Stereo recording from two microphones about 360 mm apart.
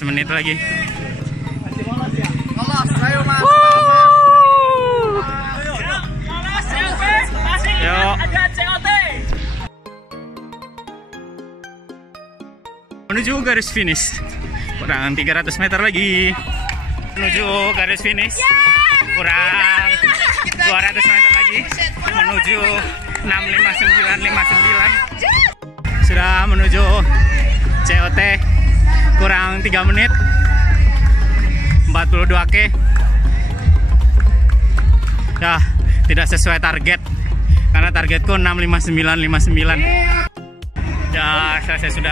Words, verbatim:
Menit lagi. Lolos, ayo mas. Yuk. Menuju garis finish. Kurang tiga ratus meter lagi. Menuju garis finish. Kurang dua ratus meter lagi. Menuju enam lima sembilan lima sembilan. Sudah menuju C O T. Kurang tiga menit. empat puluh dua K. Ya, tidak sesuai target. Karena targetku enam lima sembilan lima sembilan. Ya, selesai sudah.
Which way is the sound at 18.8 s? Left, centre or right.
Centre.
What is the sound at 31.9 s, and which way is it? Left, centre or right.
Speech, centre.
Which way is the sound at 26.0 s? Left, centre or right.
Centre.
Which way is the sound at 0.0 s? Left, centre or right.
Centre.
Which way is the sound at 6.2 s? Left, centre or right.
Centre.